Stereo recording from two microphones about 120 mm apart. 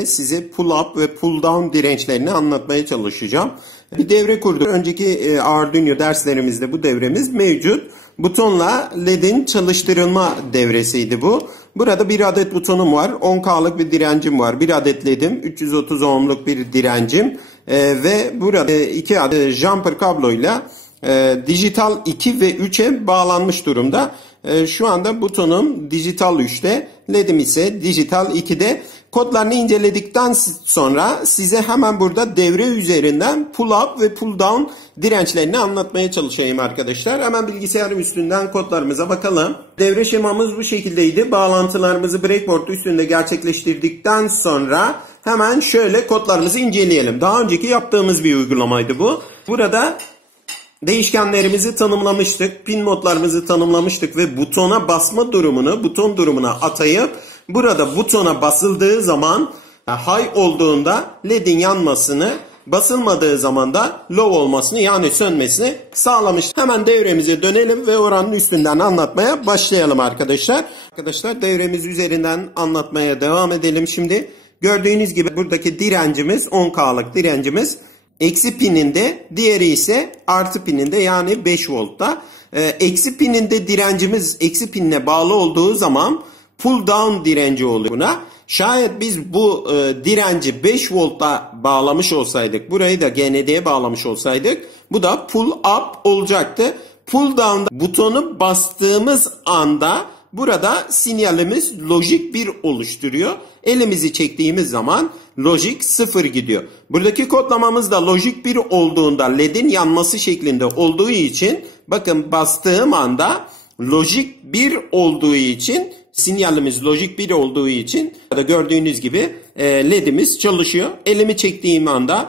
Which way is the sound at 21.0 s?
35° left (ahead or behind).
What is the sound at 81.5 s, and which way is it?
Speech, 25° left (ahead or behind).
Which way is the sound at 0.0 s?
30° left (ahead or behind).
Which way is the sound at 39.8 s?
20° left (ahead or behind).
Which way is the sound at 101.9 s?
35° left (ahead or behind).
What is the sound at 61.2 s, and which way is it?
A woman's voice, 30° left (ahead or behind).